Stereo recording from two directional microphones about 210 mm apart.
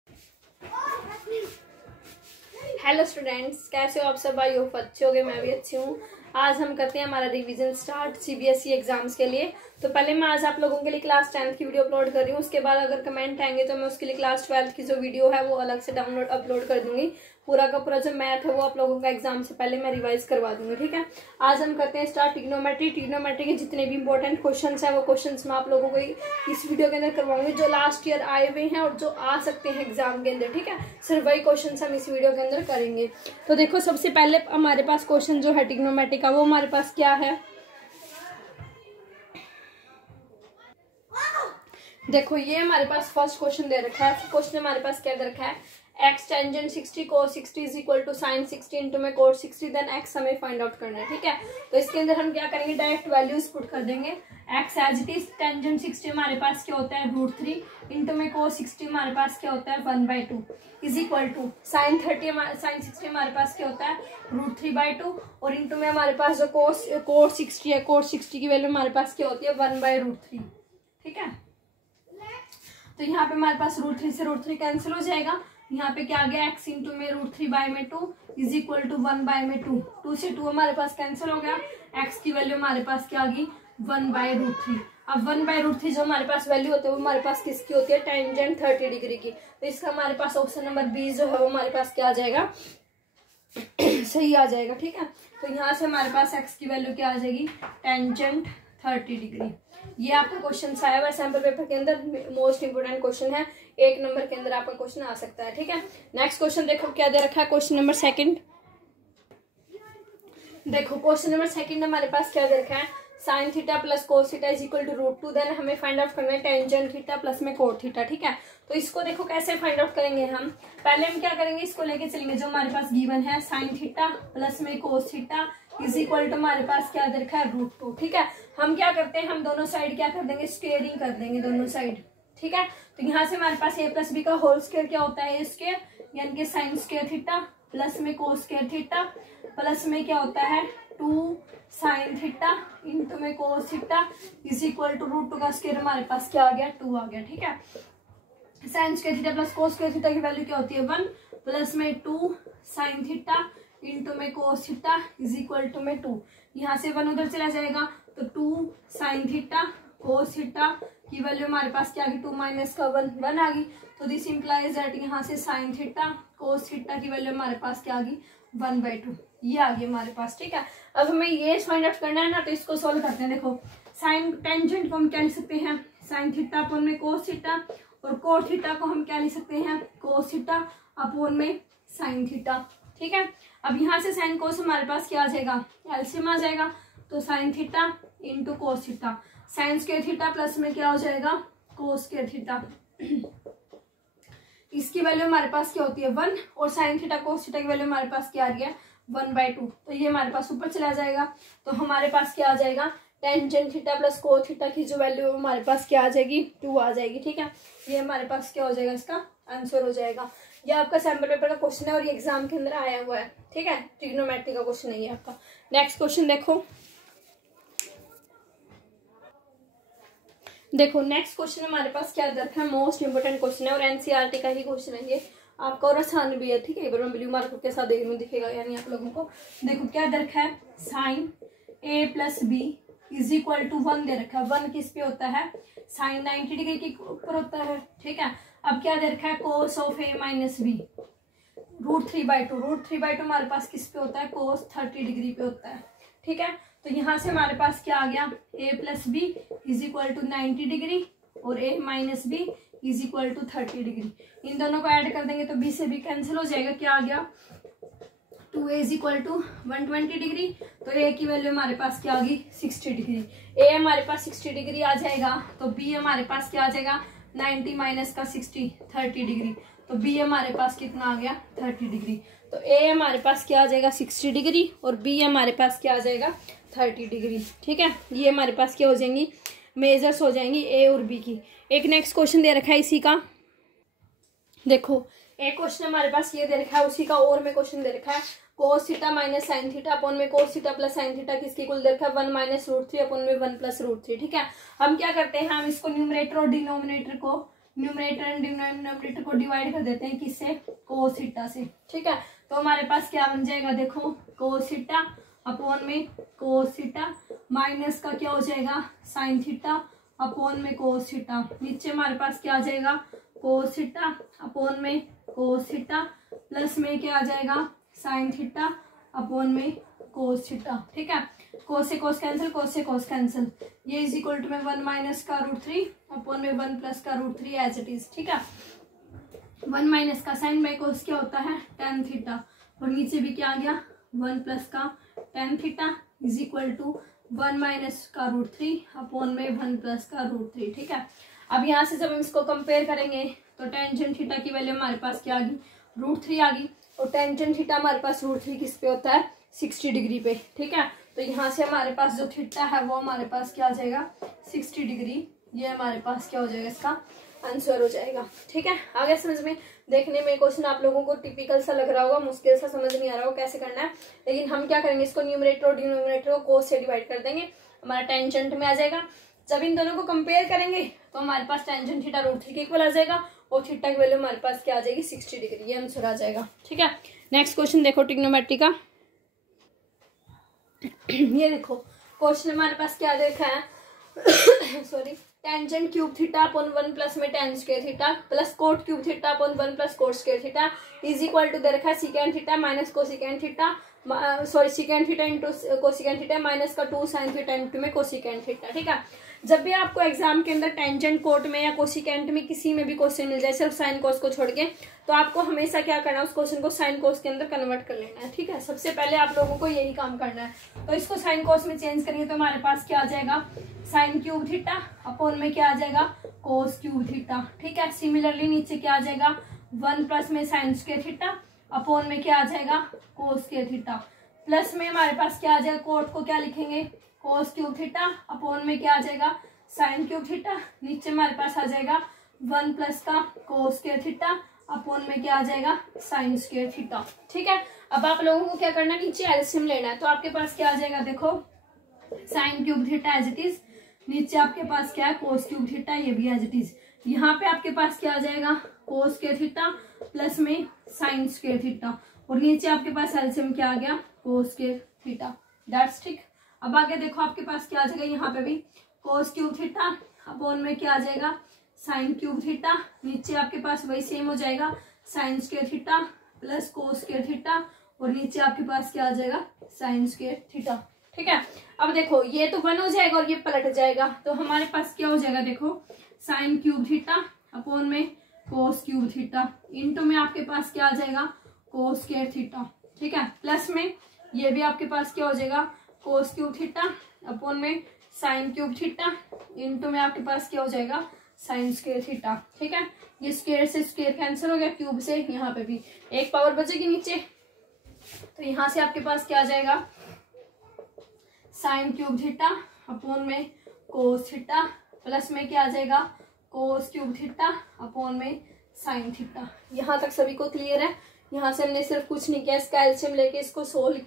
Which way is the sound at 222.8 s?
10° right (ahead or behind).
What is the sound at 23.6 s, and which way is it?
A woman's voice, 5° right (ahead or behind).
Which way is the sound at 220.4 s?
30° right (ahead or behind).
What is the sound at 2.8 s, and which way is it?
A woman's voice, 5° right (ahead or behind).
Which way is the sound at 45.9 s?
Centre (ahead or behind).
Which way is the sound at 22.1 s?
10° right (ahead or behind).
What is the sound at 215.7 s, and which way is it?
Speech, 30° right (ahead or behind).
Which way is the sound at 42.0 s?
40° right (ahead or behind).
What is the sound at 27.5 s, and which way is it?
A woman's voice, 5° right (ahead or behind).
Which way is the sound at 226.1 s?
15° right (ahead or behind).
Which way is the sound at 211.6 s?
15° right (ahead or behind).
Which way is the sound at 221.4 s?
35° right (ahead or behind).